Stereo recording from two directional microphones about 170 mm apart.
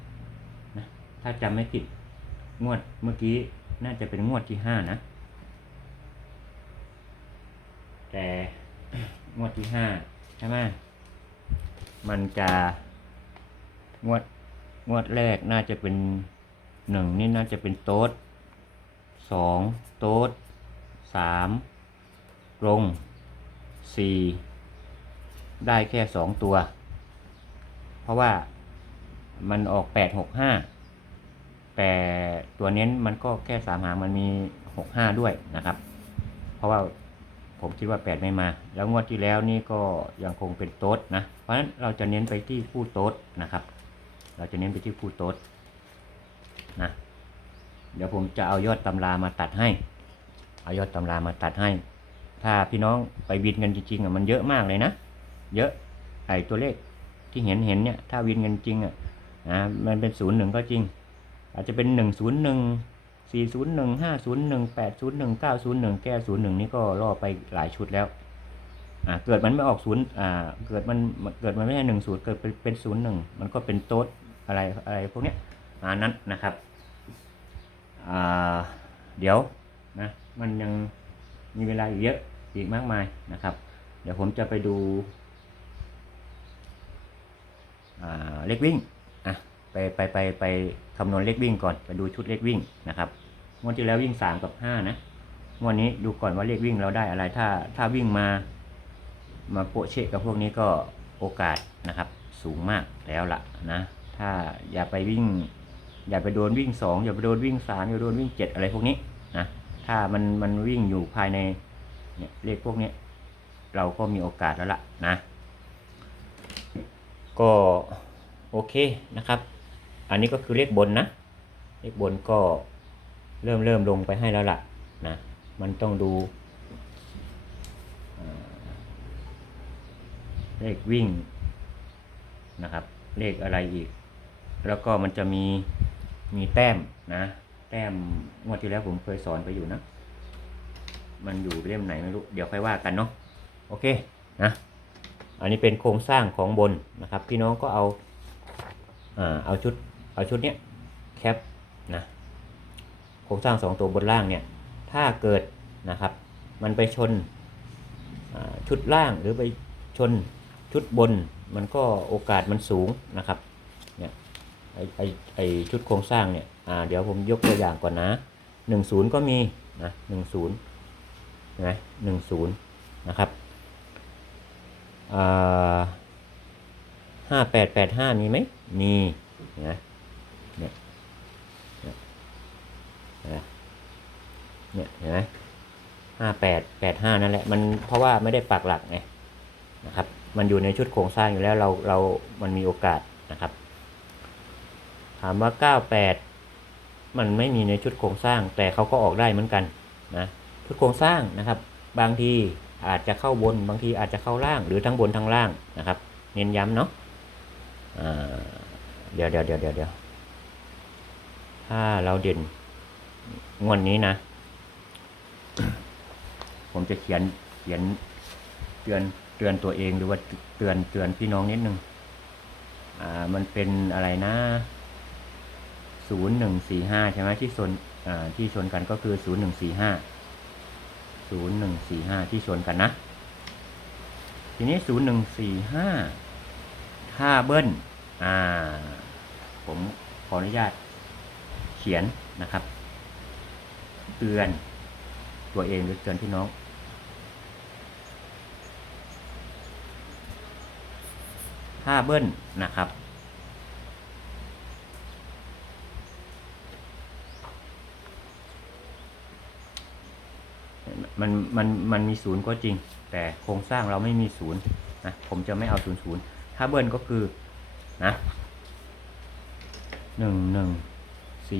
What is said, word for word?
นะถ้าจำไม่ผิดงวดเมื่อกี้น่าจะเป็นงวดที่ห้านะแต่งวดที่ห้าใช่ไหมมันจะงวดงวดแรกน่าจะเป็นหนึ่งนี่น่าจะเป็นโต๊ดสองโต๊ดสามตรงสี่ได้แค่สองตัวเพราะว่ามันออกแปดหกห้าแต่ตัวเน้นมันก็แค่สามหางมันมีหกห้าด้วยนะครับเพราะว่าผมคิดว่าแปดไม่มาแล้วงวดที่แล้วนี่ก็ยังคงเป็นโต๊ดนะเพราะฉะนั้นเราจะเน้นไปที่คู่โต๊ดนะครับเราจะเน้นไปที่คู่โต๊ดนะเดี๋ยวผมจะเอายอดตำรามาตัดให้เอายอดตำรามาตัดให้ถ้าพี่น้องไปวินกันจริงๆอ่ะมันเยอะมากเลยนะเยอะไอ้ตัวเลขที่เห็นเห็นเนี่ยถ้าวินกันจริงอ่ะนะมันเป็นศูนย์หนึ่งก็จริงอาจจะเป็นหนึ่งศูนย์หนึ่งสี่ศูนย์หนึ่งห้าศูนย์หนึ่งแปดศูนย์หนึ่งเก้าศูนย์หนึ่งแก้ศูนย์หนึ่งนี่ก็ล่อไปหลายชุดแล้วอ่าเกิดมันไม่ออกศูนย์อ่าเกิดมันเกิดมันไม่ใช่หนึ่งศูนย์เกิดเป็นเป็นศูนย์หนึ่งมันก็เป็นโต๊ดอะไรอะไรพวกเนี้ยอ่านั้นนะครับอ่าเดี๋ยวนะมันยังมีเวลาอีกเยอะอีกมากมายนะครับเดี๋ยวผมจะไปดูอ่าเลขวิ่งอ่ะไปไปไปไปคำนวณเลขวิ่งก่อนไปดูชุดเลขวิ่งนะครับงวดที่แล้ววิ่งสามกับห้านะงวดนี้ดูก่อนว่าเลขวิ่งเราได้อะไรถ้าถ้าวิ่งมามาโปะเชะกับพวกนี้ก็โอกาสนะครับสูงมากแล้วล่ะนะถ้าอย่าไปวิ่งอย่าไปโดนวิ่งสองอย่าไปโดนวิ่งสามอย่าโดนวิ่งเจ็ดอะไรพวกนี้นะถ้ามันมันวิ่งอยู่ภายในเนี่ยเลขพวกนี้เราก็มีโอกาสแล้วล่ะนะก็โอเคนะครับอันนี้ก็คือเลขบนนะเลขบนก็เริ่มเริ่มลงไปให้แล้วล่ะนะมันต้องดูเลขวิ่งนะครับเลขอะไรอีกแล้วก็มันจะมีมีแต้มนะแต้มงวดที่แล้วผมเคยสอนไปอยู่นะมันอยู่เล่มไหนไม่รู้เดี๋ยวค่อยว่ากันเนาะโอเคนะอันนี้เป็นโครงสร้างของบนนะครับพี่น้องก็เอาอ่าเอาชุดเอาชุดเนี้ยแคปนะโครงสร้างสองตัวบนล่างเนี่ยถ้าเกิดนะครับมันไปชนชุดล่างหรือไปชนชุดบนมันก็โอกาสมันสูงนะครับเนี่ยไอไอไอชุดโครงสร้างเนี่ยอ่าเดี๋ยวผมยกตัวอย่างก่อนนะหนึ่งศูนย์ก็มีนะหนึ่งศูนย์เห็นไหมหนึ่งศูนย์นะครับอ่าห้าแปดแปดห้ามีไหมมีนะเนี่ยเนี่ยเนี่ยเห็นไหมห้าแปดแปดห้านั่นแหละมันเพราะว่าไม่ได้ปักหลักไงนะครับมันอยู่ในชุดโครงสร้างอยู่แล้วเราเรามันมีโอกาสนะครับถามว่าเก้าแปดมันไม่มีในชุดโครงสร้างแต่เขาก็ออกได้เหมือนกันนะชุดโครงสร้างนะครับบางทีอาจจะเข้าบนบางทีอาจจะเข้าล่างหรือทั้งบนทั้งล่างนะครับเน้นย้ำเนาะเดี๋ยวเดี๋ยวเดี๋ยวเดี๋ยวเดี๋ยวถ้าเราเด่นงวดนี้นะ ผมจะเขียนเขียนเตือนเตือนตัวเองหรือว่าเตือนเตือนพี่น้องนิดนึงอ่ามันเป็นอะไรนะศูนย์หนึ่งสี่ห้าใช่ไหมที่โซนอ่าที่โซนกันก็คือศูนย์หนึ่งสี่ห้าศูนย์หนึ่งสี่ห้าที่โซนกันนะทีนี้ศูนย์หนึ่งสี่ห้าถ้าเบิ้ลอ่าผมขออนุญาตเขียนนะครับเตือนตัวเองหรือเตือนพี่น้องถ้าเบิ้ลนะครับมันมันมันมีศูนย์ก็จริงแต่โครงสร้างเราไม่มีศูนย์นะผมจะไม่เอาศูนย์ศูนย์ถ้าเบิ้ลก็คือนะหนึ่งหนึ่งสี่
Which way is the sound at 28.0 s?
25° left (ahead or behind).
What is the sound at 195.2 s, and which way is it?
Speech, 10° left (ahead or behind).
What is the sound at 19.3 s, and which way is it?
Speech, 30° left (ahead or behind).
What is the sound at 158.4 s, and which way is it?
Speech, 15° left (ahead or behind).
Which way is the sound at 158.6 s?
15° left (ahead or behind).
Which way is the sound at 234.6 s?
15° left (ahead or behind).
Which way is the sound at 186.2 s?
20° left (ahead or behind).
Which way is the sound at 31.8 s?
25° left (ahead or behind).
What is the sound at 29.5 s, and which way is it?
Speech, 30° left (ahead or behind).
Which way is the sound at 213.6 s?
10° left (ahead or behind).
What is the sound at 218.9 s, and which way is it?
Speech, 20° right (ahead or behind).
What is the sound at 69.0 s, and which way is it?
Speech, 30° left (ahead or behind).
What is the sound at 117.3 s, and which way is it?
Speech, centre (ahead or behind).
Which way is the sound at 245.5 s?
15° left (ahead or behind).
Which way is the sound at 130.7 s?
5° left (ahead or behind).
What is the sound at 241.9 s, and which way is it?
Speech, 10° left (ahead or behind).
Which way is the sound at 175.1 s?
25° left (ahead or behind).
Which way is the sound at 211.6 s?
10° left (ahead or behind).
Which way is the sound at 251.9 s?
15° left (ahead or behind).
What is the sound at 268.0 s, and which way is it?
Speech, 10° left (ahead or behind).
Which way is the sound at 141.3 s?
10° left (ahead or behind).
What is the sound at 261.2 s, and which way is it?
Speech, 20° left (ahead or behind).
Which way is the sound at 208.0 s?
5° left (ahead or behind).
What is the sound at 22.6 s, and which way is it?
Speech, 30° left (ahead or behind).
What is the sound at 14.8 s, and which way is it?
Speech, 30° left (ahead or behind).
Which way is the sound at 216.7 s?
20° left (ahead or behind).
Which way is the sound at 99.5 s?
20° left (ahead or behind).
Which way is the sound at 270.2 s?
25° left (ahead or behind).